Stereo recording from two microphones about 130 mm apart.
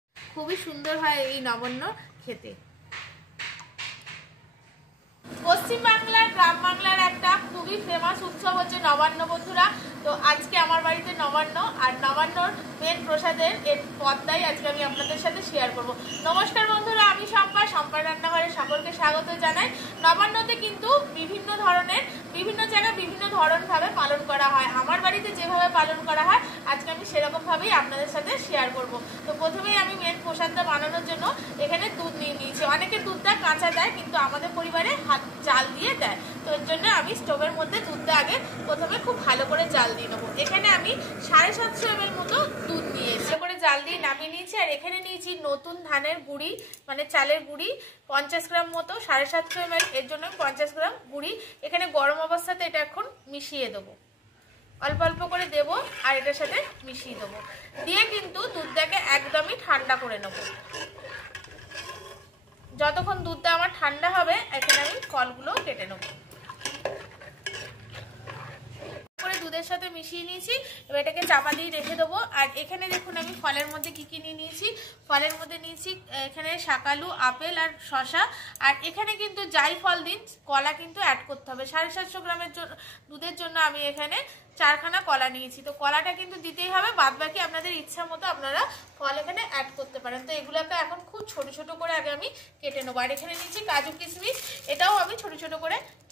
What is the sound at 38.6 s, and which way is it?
A woman's voice, 25° left (ahead or behind).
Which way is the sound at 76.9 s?
5° left (ahead or behind).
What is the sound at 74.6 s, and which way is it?
A woman's voice, 25° left (ahead or behind).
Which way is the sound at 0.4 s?
20° left (ahead or behind).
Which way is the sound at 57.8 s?
10° left (ahead or behind).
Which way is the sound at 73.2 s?
5° left (ahead or behind).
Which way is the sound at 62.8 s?
5° left (ahead or behind).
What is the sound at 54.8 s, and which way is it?
Speech, 15° left (ahead or behind).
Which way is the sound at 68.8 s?
10° left (ahead or behind).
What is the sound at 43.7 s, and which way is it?
Speech, 10° left (ahead or behind).